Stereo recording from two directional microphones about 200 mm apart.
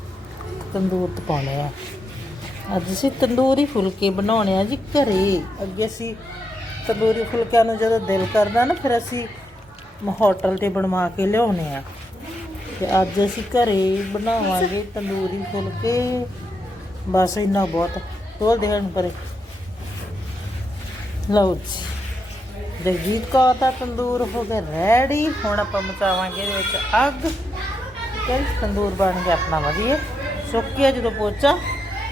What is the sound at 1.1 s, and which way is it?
A woman's voice, 15° left (ahead or behind).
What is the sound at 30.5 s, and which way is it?
A woman's voice, 5° left (ahead or behind).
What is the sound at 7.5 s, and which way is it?
A woman's voice, 15° left (ahead or behind).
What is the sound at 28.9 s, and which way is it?
A woman's voice, 10° left (ahead or behind).